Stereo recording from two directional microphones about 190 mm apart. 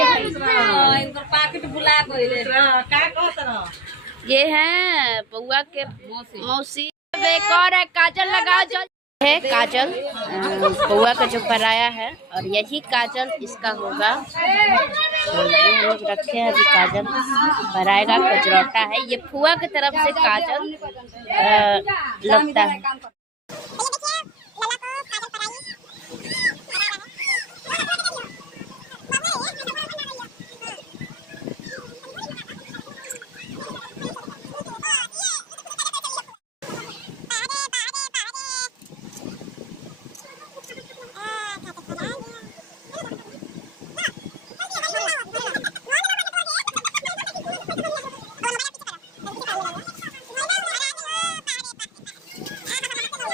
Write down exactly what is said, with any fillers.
इनकर पाकेट बुला गइले का कहत रह। ये है बउआ के मौसी बेकार है। काजल लगाओ जो है काजल बउआ का जो पराया है और यही काजल इसका होगा। तो ये हम लोग रखे हैं अभी काजल भराएगा कजरौटा है। ये फुआ की तरफ से काजल लगता है।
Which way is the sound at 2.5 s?
45° right (ahead or behind).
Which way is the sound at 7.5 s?
Centre (ahead or behind).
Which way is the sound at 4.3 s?
10° right (ahead or behind).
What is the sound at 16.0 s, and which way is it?
Speech, centre (ahead or behind).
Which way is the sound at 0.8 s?
50° left (ahead or behind).